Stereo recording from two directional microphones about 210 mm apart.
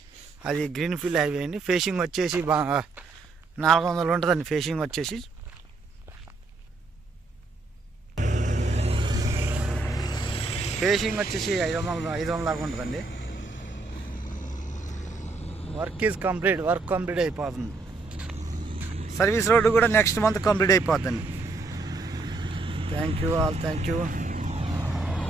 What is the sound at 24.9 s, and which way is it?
Vehicle, centre (ahead or behind).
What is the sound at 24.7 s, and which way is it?
Vehicle, 15° right (ahead or behind).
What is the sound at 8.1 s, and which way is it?
Vehicle, 35° right (ahead or behind).